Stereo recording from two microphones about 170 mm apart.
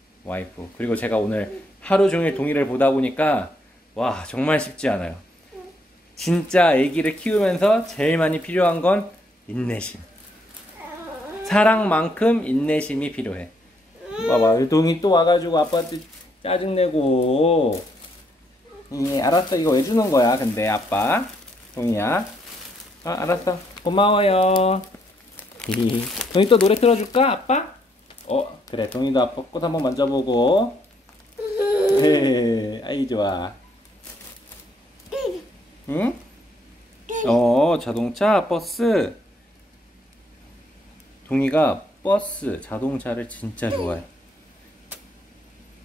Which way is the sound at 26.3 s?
30° left (ahead or behind).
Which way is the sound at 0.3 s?
10° left (ahead or behind).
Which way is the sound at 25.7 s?
5° left (ahead or behind).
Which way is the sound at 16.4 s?
35° left (ahead or behind).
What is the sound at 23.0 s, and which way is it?
Speech, 20° left (ahead or behind).